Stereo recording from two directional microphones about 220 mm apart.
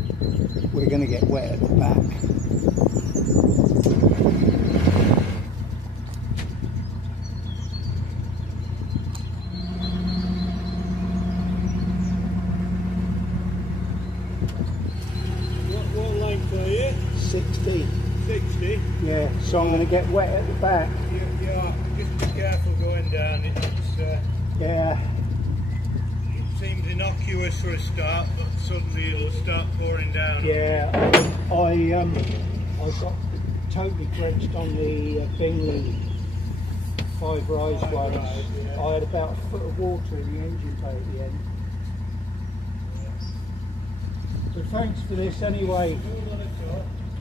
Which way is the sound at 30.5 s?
25° left (ahead or behind).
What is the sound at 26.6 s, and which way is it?
Speech, 50° left (ahead or behind).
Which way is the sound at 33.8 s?
25° left (ahead or behind).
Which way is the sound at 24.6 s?
25° left (ahead or behind).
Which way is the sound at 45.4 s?
25° left (ahead or behind).